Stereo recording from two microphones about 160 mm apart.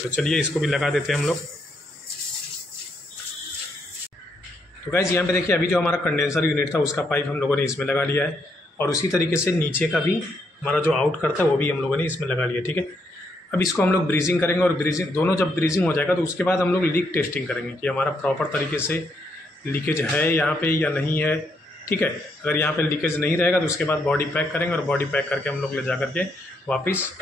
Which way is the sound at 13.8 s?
15° left (ahead or behind).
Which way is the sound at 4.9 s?
15° left (ahead or behind).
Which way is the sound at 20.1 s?
10° left (ahead or behind).